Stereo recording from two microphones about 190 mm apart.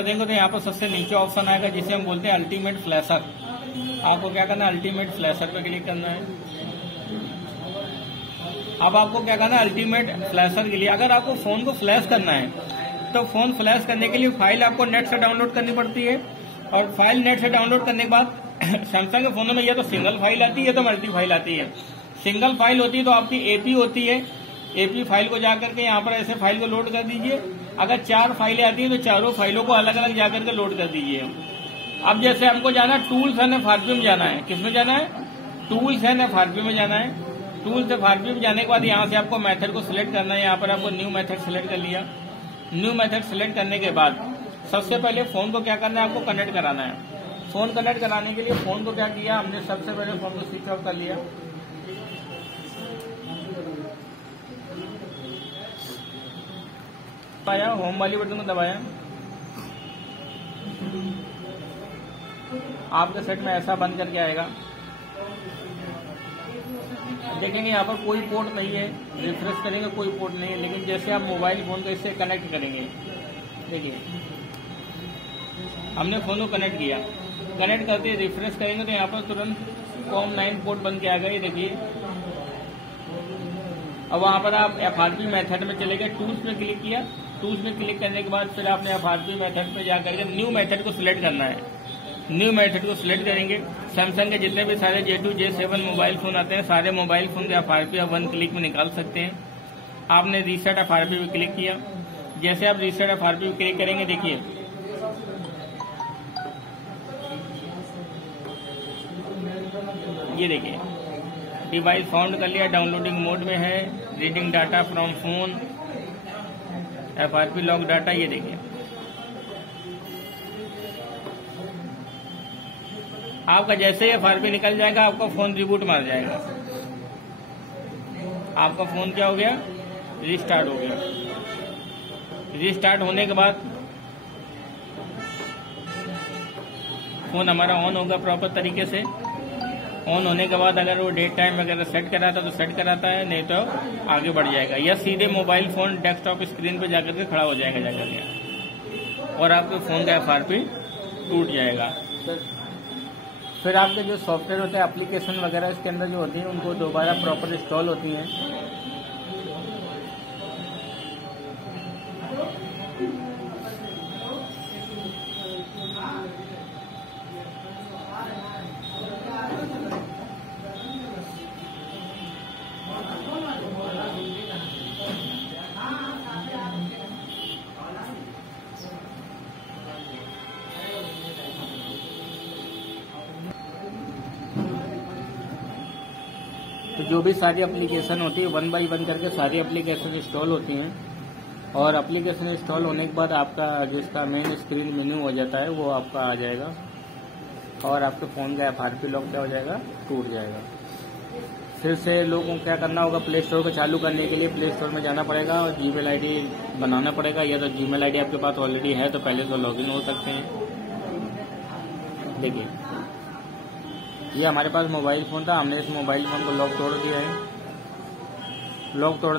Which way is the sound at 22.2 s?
35° left (ahead or behind).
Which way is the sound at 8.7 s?
40° left (ahead or behind).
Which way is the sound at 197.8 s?
15° left (ahead or behind).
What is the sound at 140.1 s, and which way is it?
A man's voice, 40° left (ahead or behind).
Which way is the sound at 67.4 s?
25° left (ahead or behind).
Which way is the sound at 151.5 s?
45° left (ahead or behind).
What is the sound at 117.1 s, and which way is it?
A man's voice, 45° left (ahead or behind).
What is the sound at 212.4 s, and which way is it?
A man's voice, 25° left (ahead or behind).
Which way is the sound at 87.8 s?
30° left (ahead or behind).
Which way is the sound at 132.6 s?
45° left (ahead or behind).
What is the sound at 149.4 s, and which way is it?
A man's voice, 50° left (ahead or behind).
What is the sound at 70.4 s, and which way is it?
A man's voice, 25° left (ahead or behind).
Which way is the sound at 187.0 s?
15° left (ahead or behind).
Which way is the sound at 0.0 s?
40° left (ahead or behind).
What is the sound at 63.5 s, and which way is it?
A man's voice, 20° left (ahead or behind).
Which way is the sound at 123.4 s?
45° left (ahead or behind).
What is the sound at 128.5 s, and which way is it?
A man's voice, 40° left (ahead or behind).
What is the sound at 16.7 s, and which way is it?
A man's voice, 45° left (ahead or behind).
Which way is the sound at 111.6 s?
40° left (ahead or behind).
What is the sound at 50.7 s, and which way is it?
A man's voice, 15° left (ahead or behind).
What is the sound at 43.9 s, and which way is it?
Speech, 35° left (ahead or behind).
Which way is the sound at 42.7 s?
30° left (ahead or behind).